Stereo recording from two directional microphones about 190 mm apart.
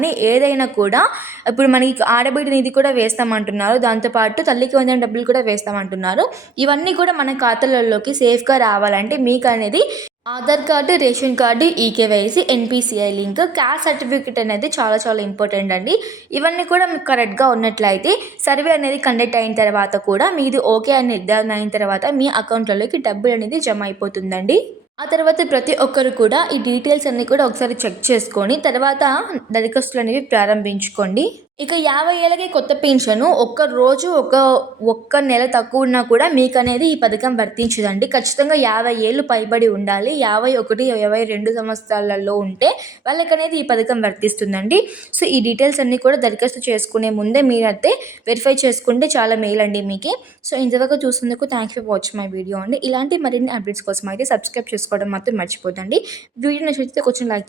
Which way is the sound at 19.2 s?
15° right (ahead or behind).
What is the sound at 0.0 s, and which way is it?
Speech, 15° right (ahead or behind).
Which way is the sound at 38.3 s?
15° right (ahead or behind).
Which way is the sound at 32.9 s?
20° right (ahead or behind).